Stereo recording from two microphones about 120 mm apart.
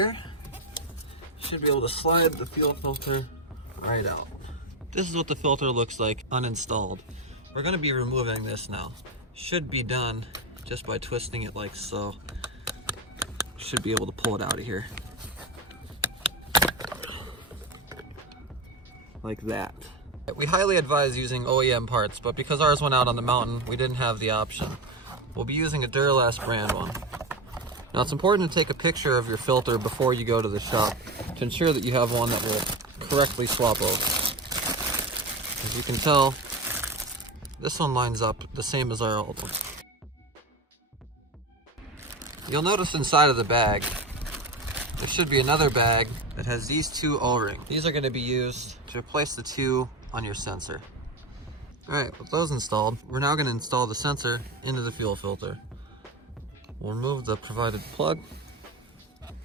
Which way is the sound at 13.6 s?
55° right (ahead or behind).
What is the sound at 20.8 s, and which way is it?
Speech, 35° right (ahead or behind).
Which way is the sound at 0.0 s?
45° left (ahead or behind).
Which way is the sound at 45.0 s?
40° right (ahead or behind).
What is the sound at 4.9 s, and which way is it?
Speech, 85° right.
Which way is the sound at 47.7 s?
55° right (ahead or behind).